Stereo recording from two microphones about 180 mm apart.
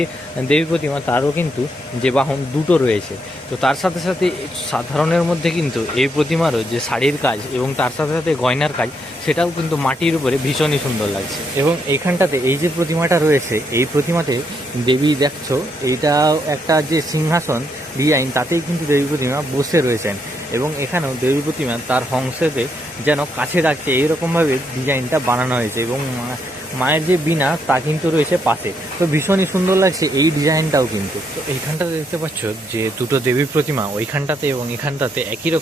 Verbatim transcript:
দেবী প্রতিমা তারও কিন্তু যে বাহন দুটো রয়েছে। তো তার সাথে সাথে সাধারণের মধ্যে কিন্তু এই প্রতিমারও যে শাড়ির কাজ এবং তার সাথে সাথে গয়নার কাজ সেটাও কিন্তু মাটির উপরে ভীষণই সুন্দর লাগছে। এবং এইখানটাতে এই যে প্রতিমাটা রয়েছে এই প্রতিমাতে দেবী দেখছো এইটা একটা যে সিংহাসন ডিজাইন তাতেই কিন্তু দেবী প্রতিমা বসে রয়েছেন এবং এখানেও দেবী প্রতিমা তার হংসেতে যেন কাছে রাখছে এইরকমভাবে ডিজাইনটা বানানো হয়েছে এবং মায়ের যে বীণা তা কিন্তু রয়েছে পাশে। তো ভীষণই সুন্দর লাগছে এই ডিজাইনটাও কিন্তু। তো এইখানটাতে দেখতে পাচ্ছ যে দুটো দেবী প্রতিমা ওইখানটাতে এবং এখানটাতে একই রকম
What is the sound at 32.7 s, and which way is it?
Speech, 15° right (ahead or behind).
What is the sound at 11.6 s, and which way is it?
Speech, 15° right (ahead or behind).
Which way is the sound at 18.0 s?
15° right (ahead or behind).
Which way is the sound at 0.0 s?
5° left (ahead or behind).